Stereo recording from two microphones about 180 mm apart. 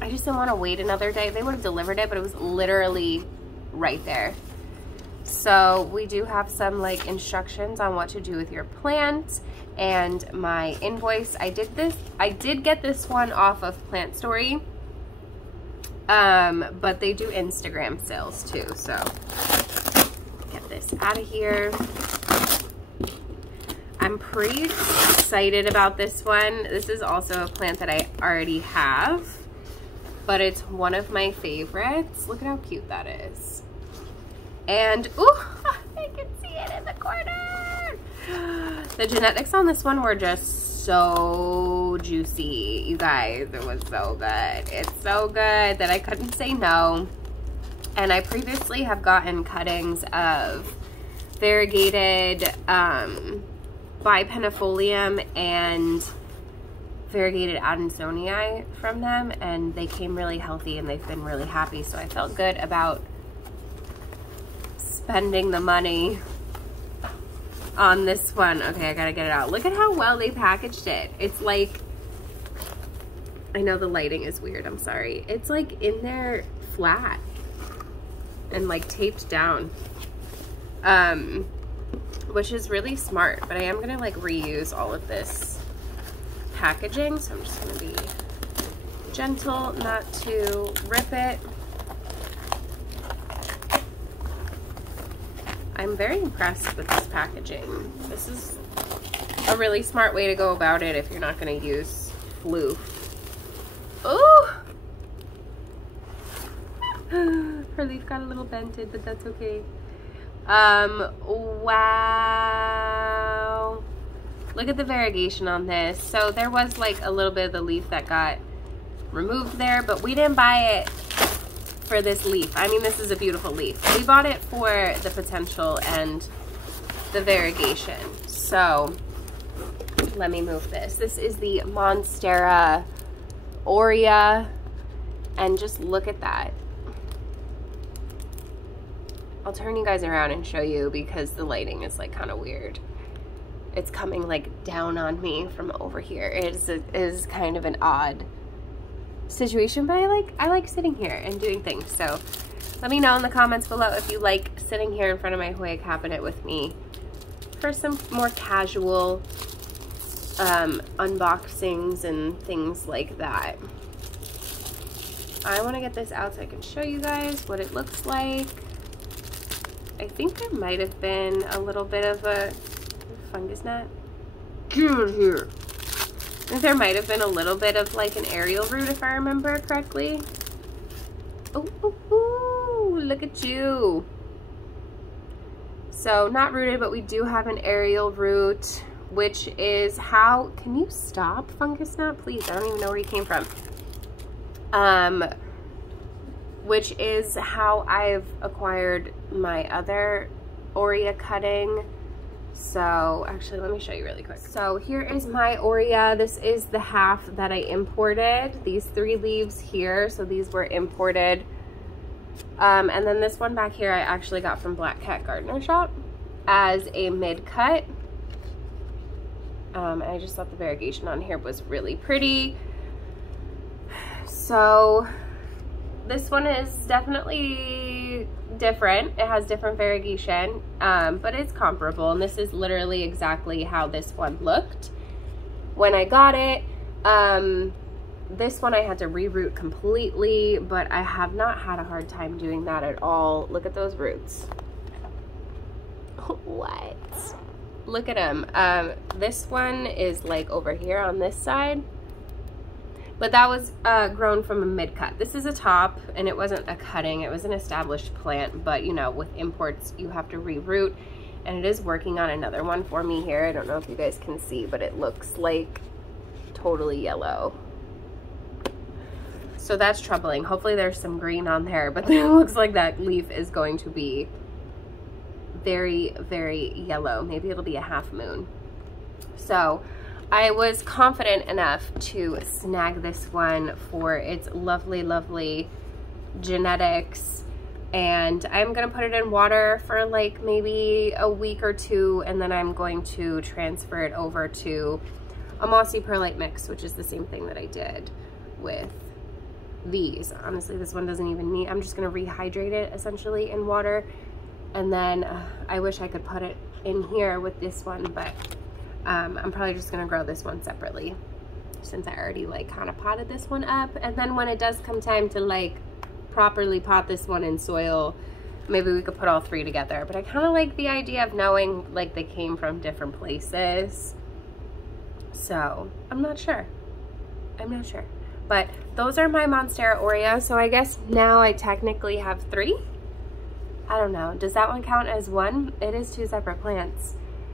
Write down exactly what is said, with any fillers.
I just didn't want to wait another day. They would have delivered it, but it was literally right there. So we do have some like instructions on what to do with your plant and my invoice. I did this, I did get this one off of Plant Story, um, but they do Instagram sales too. So get this out of here. I'm pretty excited about this one. This is also a plant that I already have, but it's one of my favorites. Look at how cute that is. And, ooh, I can see it in the corner. The genetics on this one were just so juicy, you guys. It was so good. It's so good that I couldn't say no. And I previously have gotten cuttings of variegated um, bipennifolium and variegated Adansonii from them, and they came really healthy and they've been really happy. So I felt good about spending the money on this one. Okay, I gotta get it out. Look at how well they packaged it. It's like, I know the lighting is weird, I'm sorry. It's like in there flat and like taped down, um, which is really smart, but I am gonna like reuse all of this packaging. So I'm just gonna be gentle not to rip it. I'm very impressed with this packaging. This is a really smart way to go about it if you're not going to use floof. Ooh! Her leaf got a little bented, but that's okay. Um, wow. Look at the variegation on this. So there was like a little bit of the leaf that got removed there, but we didn't buy it for this leaf. I mean, this is a beautiful leaf. We bought it for the potential and the variegation. So let me move this. This is the Monstera aurea, and just look at that. I'll turn you guys around and show you because the lighting is like kind of weird. It's coming like down on me from over here. It is, a, it is kind of an odd situation, but I like I like sitting here and doing things. So let me know in the comments below if you like sitting here in front of my Hoya cabinet with me for some more casual um, unboxings and things like that. I want to get this out so I can show you guys what it looks like. I think there might have been a little bit of a fungus gnat. Get here. I think there might have been a little bit of like an aerial root if I remember correctly. Oh, oh, oh, look at you. So not rooted, but we do have an aerial root, which is how, can you stop, Fungus Snap? Please, I don't even know where you came from. Um, which is how I've acquired my other Aurea cutting. So actually, let me show you really quick. So here is my Aurea. This is the half that I imported. These three leaves here, so these were imported. Um, and then this one back here I actually got from Black Cat Gardener Shop as a mid-cut. Um, I just thought the variegation on here was really pretty. So this one is definitely different. It has different variegation, um, but it's comparable. And this is literally exactly how this one looked when I got it. Um, This one I had to reroot completely, but I have not had a hard time doing that at all. Look at those roots. What? Look at them. Um, this one is like over here on this side, but that was uh, grown from a mid-cut. This is a top, and it wasn't a cutting. It was an established plant, but you know, with imports, you have to reroot, and it is working on another one for me here. I don't know if you guys can see, but it looks like totally yellow. So that's troubling. Hopefully there's some green on there, but it looks like that leaf is going to be very, very yellow. Maybe it'll be a half moon. So I was confident enough to snag this one for its lovely, lovely genetics. And I'm gonna put it in water for like maybe a week or two, and then I'm going to transfer it over to a mossy perlite mix, which is the same thing that I did with these. Honestly, this one doesn't even need, I'm just going to rehydrate it essentially in water, and then uh, I wish I could put it in here with this one, but um, I'm probably just going to grow this one separately since I already like kind of potted this one up. And then when it does come time to like properly pot this one in soil, maybe we could put all three together. But I kind of like the idea of knowing like they came from different places, so I'm not sure I'm not sure But those are my Monstera Aurea. So I guess now I technically have three. I don't know. Does that one count as one? It is two separate plants.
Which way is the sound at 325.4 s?
5° left (ahead or behind).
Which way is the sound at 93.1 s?
15° right (ahead or behind).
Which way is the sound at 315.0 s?
25° left (ahead or behind).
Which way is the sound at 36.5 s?
5° left (ahead or behind).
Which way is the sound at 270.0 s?
5° left (ahead or behind).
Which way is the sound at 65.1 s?
5° left (ahead or behind).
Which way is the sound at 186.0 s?
10° left (ahead or behind).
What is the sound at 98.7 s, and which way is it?
Coin, 35° right (ahead or behind).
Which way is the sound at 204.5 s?
15° left (ahead or behind).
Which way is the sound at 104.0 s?
Centre (ahead or behind).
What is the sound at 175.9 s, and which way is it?
A woman's voice, centre (ahead or behind).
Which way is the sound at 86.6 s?
Centre (ahead or behind).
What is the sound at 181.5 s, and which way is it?
A woman's voice, 10° left (ahead or behind).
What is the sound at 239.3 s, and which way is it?
A woman's voice, 20° left (ahead or behind).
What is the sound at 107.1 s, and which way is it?
A woman's voice, 5° left (ahead or behind).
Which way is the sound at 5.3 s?
10° left (ahead or behind).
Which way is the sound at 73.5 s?
15° left (ahead or behind).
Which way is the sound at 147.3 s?
25° left (ahead or behind).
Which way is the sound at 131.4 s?
10° left (ahead or behind).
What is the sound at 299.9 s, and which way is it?
A woman's voice, 20° left (ahead or behind).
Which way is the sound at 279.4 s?
5° left (ahead or behind).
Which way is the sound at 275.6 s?
10° left (ahead or behind).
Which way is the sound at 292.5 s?
10° left (ahead or behind).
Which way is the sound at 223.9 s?
10° left (ahead or behind).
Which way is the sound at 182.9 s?
15° left (ahead or behind).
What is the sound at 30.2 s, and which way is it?
A woman's voice, 5° left (ahead or behind).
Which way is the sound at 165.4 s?
Centre (ahead or behind).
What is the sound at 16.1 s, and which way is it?
A woman's voice, 5° left (ahead or behind).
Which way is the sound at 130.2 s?
5° right (ahead or behind).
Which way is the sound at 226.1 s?
10° left (ahead or behind).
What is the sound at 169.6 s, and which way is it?
Speech, 5° left (ahead or behind).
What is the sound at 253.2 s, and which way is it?
A woman's voice, 5° left (ahead or behind).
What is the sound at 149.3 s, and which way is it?
A woman's voice, 30° left (ahead or behind).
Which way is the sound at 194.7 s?
10° left (ahead or behind).